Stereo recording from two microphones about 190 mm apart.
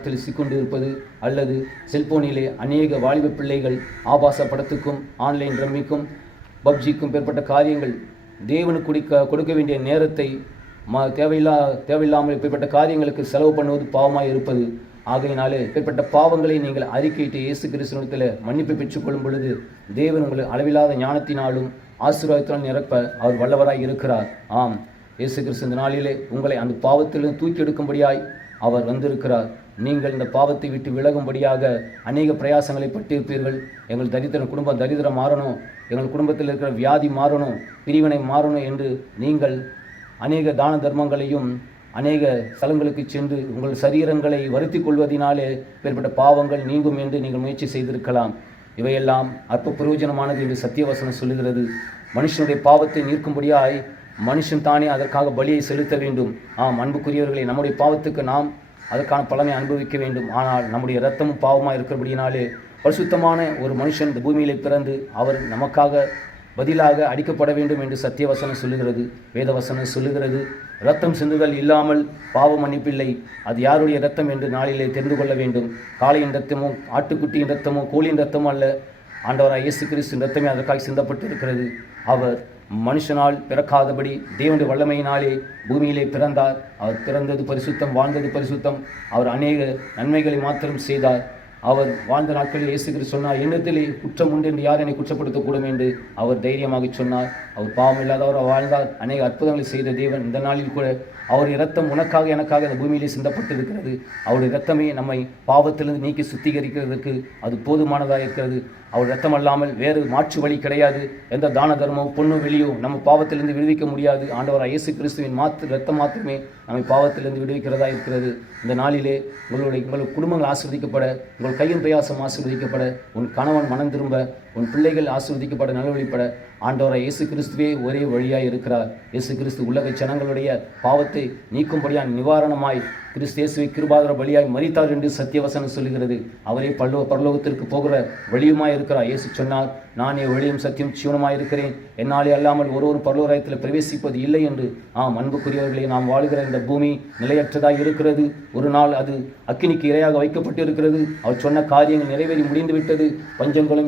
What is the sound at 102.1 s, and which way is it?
A man's voice, 10° right (ahead or behind).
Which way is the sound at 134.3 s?
5° right (ahead or behind).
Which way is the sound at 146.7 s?
Centre (ahead or behind).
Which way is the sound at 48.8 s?
10° right (ahead or behind).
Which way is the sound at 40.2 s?
5° right (ahead or behind).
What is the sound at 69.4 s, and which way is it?
A man's voice, 15° right (ahead or behind).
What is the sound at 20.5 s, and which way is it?
A man's voice, 5° right (ahead or behind).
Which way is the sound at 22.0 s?
5° right (ahead or behind).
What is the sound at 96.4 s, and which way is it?
A man's voice, 10° right (ahead or behind).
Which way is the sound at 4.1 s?
5° right (ahead or behind).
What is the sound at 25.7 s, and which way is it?
A man's voice, 5° right (ahead or behind).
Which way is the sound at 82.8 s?
10° right (ahead or behind).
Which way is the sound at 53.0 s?
15° right (ahead or behind).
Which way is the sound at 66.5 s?
10° right (ahead or behind).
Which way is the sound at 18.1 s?
5° right (ahead or behind).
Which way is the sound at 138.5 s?
5° right (ahead or behind).